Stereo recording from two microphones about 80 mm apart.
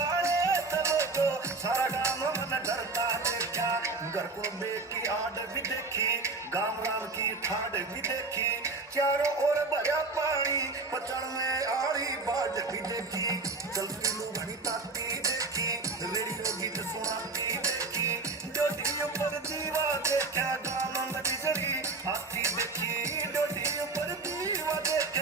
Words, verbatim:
सारा गांव मन डरता देखा, घर को बेट की आड़ भी देखी, गांव राम की ठाड भी देखी, चारों ओर भरा पानी, पचड़ में आड़ी बाढ़ भी देखी, चलती लुगड़ी ताती देखी, रेडियो गीत सुनाती देखी, डोडियों पर दीवा देखा, गांव में बिजली आती देखी, डोडियों पर दीवा देखा।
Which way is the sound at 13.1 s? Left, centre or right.
Right.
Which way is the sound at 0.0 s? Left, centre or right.
Right.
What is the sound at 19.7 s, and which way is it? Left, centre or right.
Music, right.